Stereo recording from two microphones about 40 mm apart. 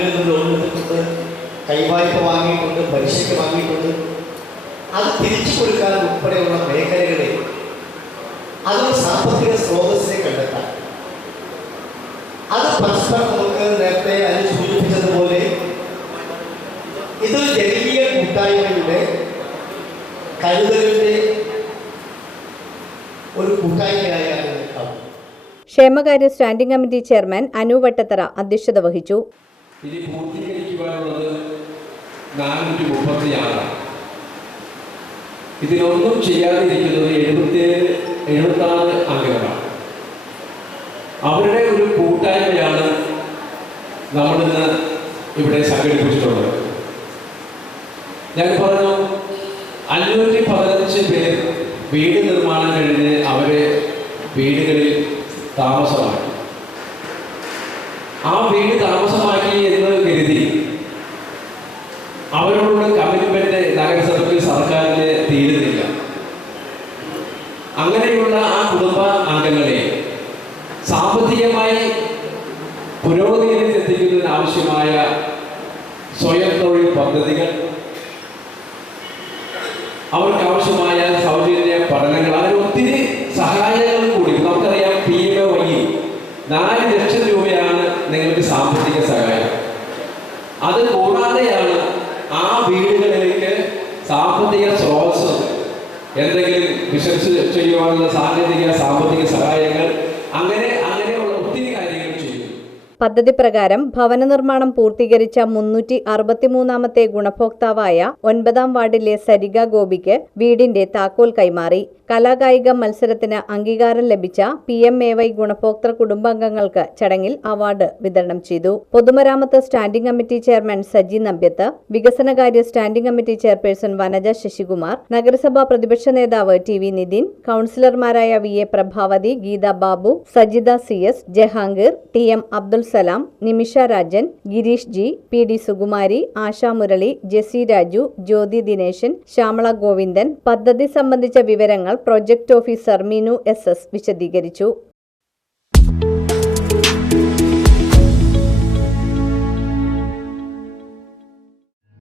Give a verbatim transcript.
Loan എടുത്തിട്ടുണ്ട്, കൈവായ്പ വാങ്ങിയിട്ടുണ്ട്, പലിശയ്ക്ക് വാങ്ങിയിട്ടുണ്ട്. അത് തിരിച്ചു കൊടുക്കാൻ ഉൾപ്പെടെയുള്ള മേഖലകളിൽ അതൊരു സാമ്പത്തിക സ്രോതസ്സിനെ കണ്ടെത്താൻ, അത് പരസ്പരം നമുക്ക് നേരത്തെ അത് സൂചിപ്പിച്ചതുപോലെ ഇതൊരു ജനകീയ കൂട്ടായ്മയുടെ കരുതലിൻ്റെ ഒരു കൂട്ടായ്മയായാണ്. ക്ഷേമകാര്യ standing committee chairman Anu Vattathara അധ്യക്ഷത വഹിച്ചു. ഇനി പൂർത്തീകരിക്കുവാനുള്ളത് നാനൂറ്റി മുപ്പത്തി ആറ്. ഇതിലൊന്നും ചെയ്യാതിരിക്കുന്നത് എഴുപത്തിയേഴ് എഴുപത്തി ആറ് അംഗങ്ങളാണ്. അവരുടെ ഒരു കൂട്ടായ്മയാണ് നമ്മളിന്ന് ഇവിടെ സംഘടിപ്പിച്ചിട്ടുള്ളത്. ഞാൻ പറഞ്ഞു, അഞ്ഞൂറ്റി പതിനഞ്ച് പേർ വീട് നിർമ്മാണം കഴിഞ്ഞ് അവരെ വീടുകളിൽ താമസമാക്കി. ആ വീട് താമസമാക്കി എന്ന് കരുതി അവരോടുള്ള കമ്മിറ്റ്മെന്റ് നഗരസഭയ്ക്ക് സർക്കാരിന് തീരുന്നില്ല. അങ്ങനെയുള്ള ആ കുടുംബ അംഗങ്ങളെ സാമ്പത്തികമായി പുരോഗതിയിലേക്ക് എത്തിക്കുന്നതിന് ആവശ്യമായ സ്വയം തൊഴിൽ പദ്ധതികൾ, അവർക്ക് ആവശ്യമായ സൗജന്യ പഠനങ്ങൾ, അതിന് ഒത്തിരി സഹായങ്ങൾ കൂടി. നമുക്കറിയാം, പി എം എ വഴി നാല് ലക്ഷം രൂപയാണ് നിങ്ങൾക്ക് സാമ്പത്തിക സഹായം. അത് കൂടാതെയാണ് ആ വീടുകളിലേക്ക് സാമ്പത്തിക സ്രോതസ്, എന്തെങ്കിലും ബിസിനസ് ചെയ്യുവാനുള്ള സാങ്കേതിക സാമ്പത്തിക സഹായങ്ങൾ, അങ്ങനെ അങ്ങനെയുള്ള ഒത്തിരി കാര്യങ്ങൾ ചെയ്യും. പദ്ധതി പ്രകാരം ഭവന നിർമ്മാണം പൂർത്തീകരിച്ച മുന്നൂറ്റി അറുപത്തിമൂന്നാമത്തെ ഗുണഭോക്താവായ ഒൻപതാം വാർഡിലെ സരിക ഗോപിക്ക് വീടിന്റെ താക്കോൽ കൈമാറി. കലാകായിക മത്സരത്തിന് അംഗീകാരം ലഭിച്ച പി എം എ വൈ ഗുണഭോക്തൃ കുടുംബാംഗങ്ങൾക്ക് ചടങ്ങിൽ അവാർഡ് വിതരണം ചെയ്തു. പൊതുമരാമത്ത് standing committee chairman Saji Nambiath, വികസനകാര്യ standing committee chairperson Vanaja Sasikumar, നഗരസഭാ പ്രതിപക്ഷ നേതാവ് T V Nitin, കൌൺസിലർമാരായ V A Prabhavati, Geetha Babu, Sajitha C S, Jahangir, T M Abdul Salam, Nimisha Rajan, Girish G, P D Sukumari, ASHA Murali, Jessy Raju, ജ്യോതി ദിനേശൻ, ശ്യാമള ഗോവിന്ദൻ പദ്ധതി സംബന്ധിച്ച വിവരങ്ങൾ project officer Meenu S S വിശദീകരിച്ചു.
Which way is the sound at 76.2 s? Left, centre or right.
Right.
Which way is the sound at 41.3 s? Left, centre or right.
Right.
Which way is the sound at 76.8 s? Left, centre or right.
Right.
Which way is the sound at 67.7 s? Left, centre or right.
Right.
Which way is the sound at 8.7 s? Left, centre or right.
Right.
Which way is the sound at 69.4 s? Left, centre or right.
Right.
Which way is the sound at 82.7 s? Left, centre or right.
Right.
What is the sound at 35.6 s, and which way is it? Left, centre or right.
A man's voice, right.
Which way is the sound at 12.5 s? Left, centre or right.
Right.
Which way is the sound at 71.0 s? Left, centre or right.
Right.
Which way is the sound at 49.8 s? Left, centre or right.
Right.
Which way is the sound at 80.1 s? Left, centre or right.
Right.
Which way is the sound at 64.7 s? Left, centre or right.
Right.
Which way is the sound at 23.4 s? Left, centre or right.
Right.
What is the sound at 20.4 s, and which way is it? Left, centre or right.
Speech, right.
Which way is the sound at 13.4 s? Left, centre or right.
Right.